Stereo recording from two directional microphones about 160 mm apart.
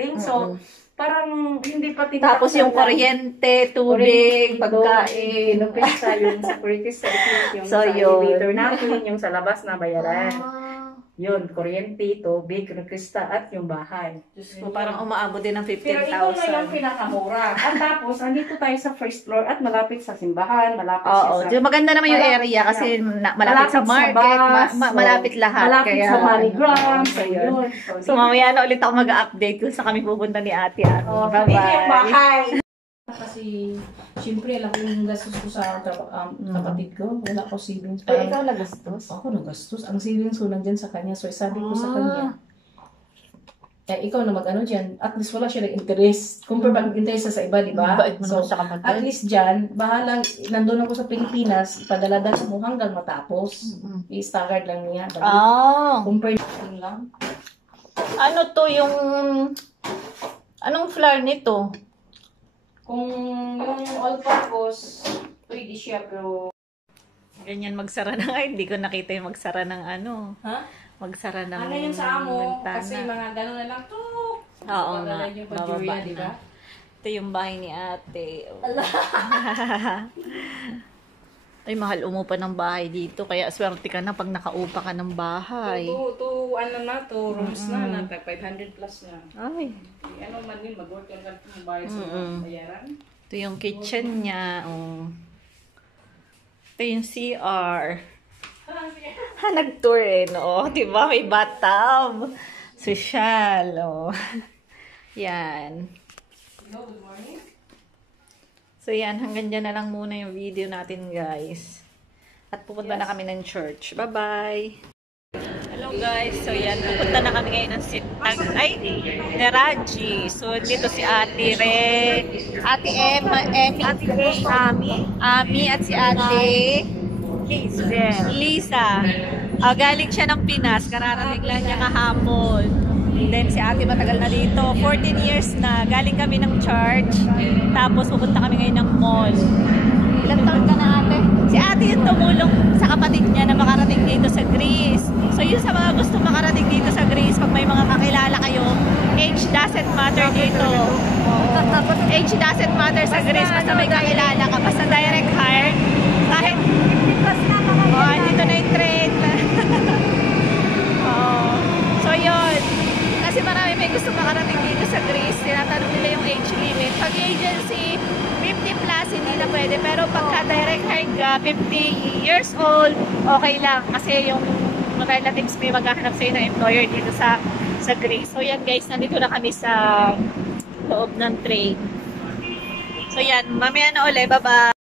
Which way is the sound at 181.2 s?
10° left (ahead or behind).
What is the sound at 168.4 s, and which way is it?
Speech, 10° left (ahead or behind).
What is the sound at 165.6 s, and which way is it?
Speech, 10° left (ahead or behind).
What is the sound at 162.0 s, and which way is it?
Vehicle, 5° left (ahead or behind).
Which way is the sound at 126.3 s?
Centre (ahead or behind).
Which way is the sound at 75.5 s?
25° right (ahead or behind).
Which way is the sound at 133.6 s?
10° left (ahead or behind).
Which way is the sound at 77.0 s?
5° left (ahead or behind).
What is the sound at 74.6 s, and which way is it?
Speech, 10° right (ahead or behind).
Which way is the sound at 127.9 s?
Centre (ahead or behind).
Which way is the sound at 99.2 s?
15° left (ahead or behind).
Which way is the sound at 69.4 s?
5° right (ahead or behind).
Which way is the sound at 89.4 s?
20° left (ahead or behind).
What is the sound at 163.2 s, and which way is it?
Speech, 5° left (ahead or behind).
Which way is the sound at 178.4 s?
5° left (ahead or behind).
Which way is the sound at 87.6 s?
10° left (ahead or behind).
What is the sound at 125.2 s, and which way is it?
Speech, 5° left (ahead or behind).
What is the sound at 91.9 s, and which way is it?
A woman's voice, 10° left (ahead or behind).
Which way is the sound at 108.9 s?
5° right (ahead or behind).